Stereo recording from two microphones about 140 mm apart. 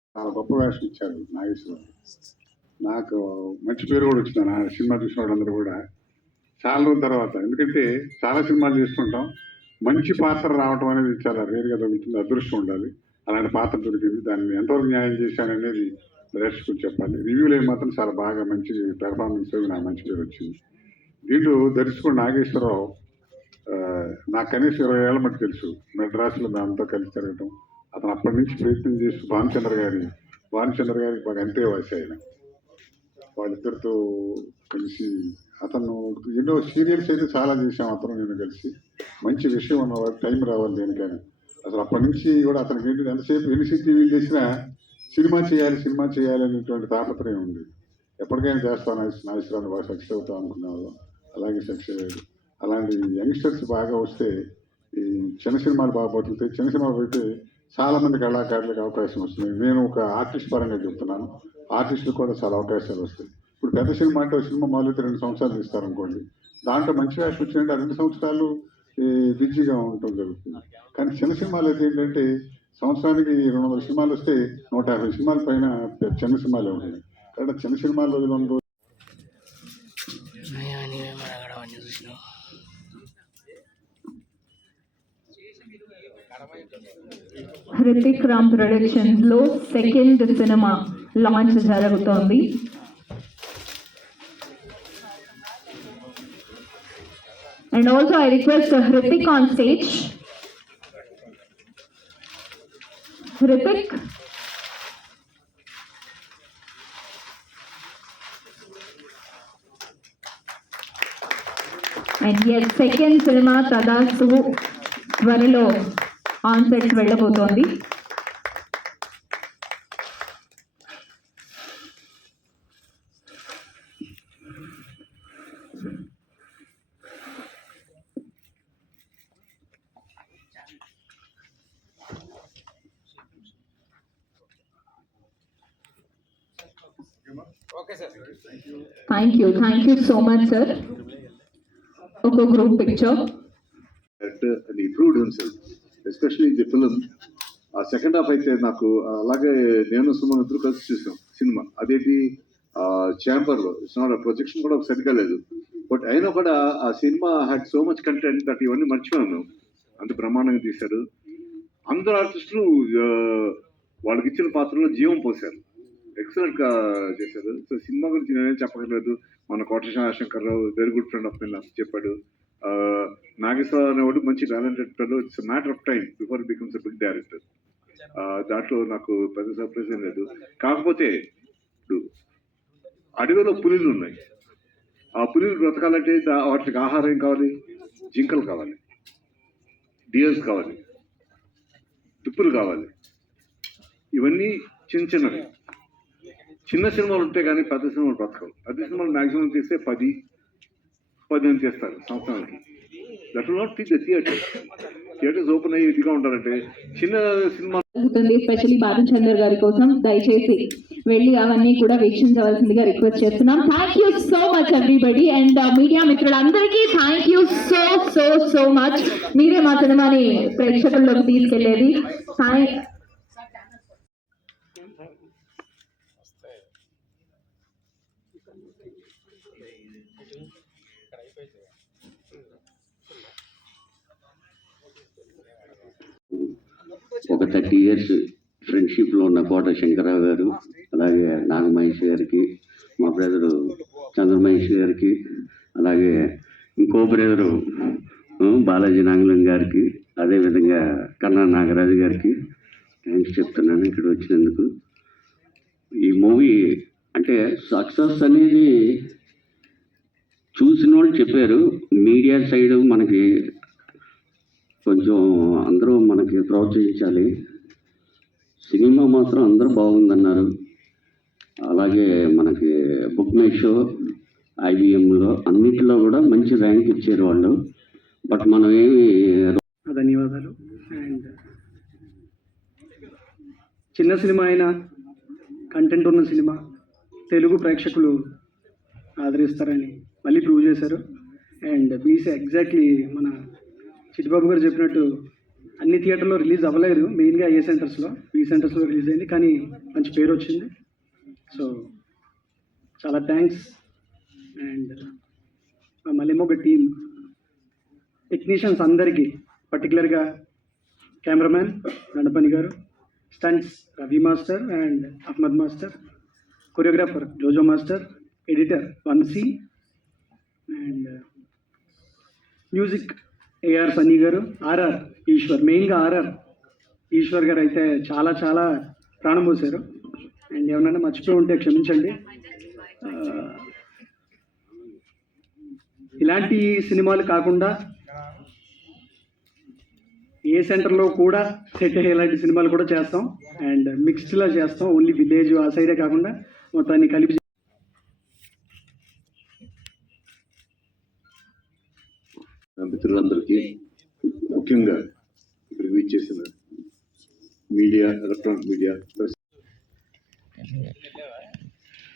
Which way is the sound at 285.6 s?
40° left (ahead or behind).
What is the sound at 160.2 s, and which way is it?
A man's voice, 35° left (ahead or behind).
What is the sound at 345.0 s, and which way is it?
A man's voice, 45° left (ahead or behind).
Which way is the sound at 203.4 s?
45° left (ahead or behind).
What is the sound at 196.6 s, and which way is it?
A man's voice, 45° left (ahead or behind).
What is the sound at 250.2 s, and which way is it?
Speech, 35° left (ahead or behind).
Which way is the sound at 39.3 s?
35° left (ahead or behind).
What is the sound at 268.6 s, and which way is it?
Speech, 35° left (ahead or behind).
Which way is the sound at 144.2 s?
25° left (ahead or behind).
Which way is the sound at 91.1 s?
15° left (ahead or behind).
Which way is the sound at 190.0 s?
45° left (ahead or behind).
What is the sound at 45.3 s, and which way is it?
A man's voice, 30° left (ahead or behind).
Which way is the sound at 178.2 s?
45° left (ahead or behind).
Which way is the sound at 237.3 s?
35° left (ahead or behind).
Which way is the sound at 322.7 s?
45° left (ahead or behind).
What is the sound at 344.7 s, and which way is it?
A man's voice, 30° left (ahead or behind).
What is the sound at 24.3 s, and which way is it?
A man's voice, 45° left (ahead or behind).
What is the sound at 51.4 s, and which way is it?
A man's voice, 35° left (ahead or behind).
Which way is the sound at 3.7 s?
45° left (ahead or behind).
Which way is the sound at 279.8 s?
45° left (ahead or behind).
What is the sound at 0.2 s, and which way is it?
A man's voice, 45° left (ahead or behind).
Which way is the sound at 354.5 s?
40° left (ahead or behind).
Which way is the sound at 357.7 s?
45° left (ahead or behind).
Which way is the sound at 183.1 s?
45° left (ahead or behind).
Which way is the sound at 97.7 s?
15° left (ahead or behind).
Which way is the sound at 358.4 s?
45° left (ahead or behind).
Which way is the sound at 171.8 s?
45° left (ahead or behind).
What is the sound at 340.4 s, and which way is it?
A man's voice, 45° left (ahead or behind).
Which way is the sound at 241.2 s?
35° left (ahead or behind).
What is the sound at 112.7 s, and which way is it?
A woman's voice, 15° left (ahead or behind).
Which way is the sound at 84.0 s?
15° left (ahead or behind).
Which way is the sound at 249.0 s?
30° left (ahead or behind).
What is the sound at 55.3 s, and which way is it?
A man's voice, 35° left (ahead or behind).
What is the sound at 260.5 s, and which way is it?
Speech, 35° left (ahead or behind).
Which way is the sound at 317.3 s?
45° left (ahead or behind).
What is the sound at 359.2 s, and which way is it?
A man's voice, 30° left (ahead or behind).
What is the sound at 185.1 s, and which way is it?
A man's voice, 45° left (ahead or behind).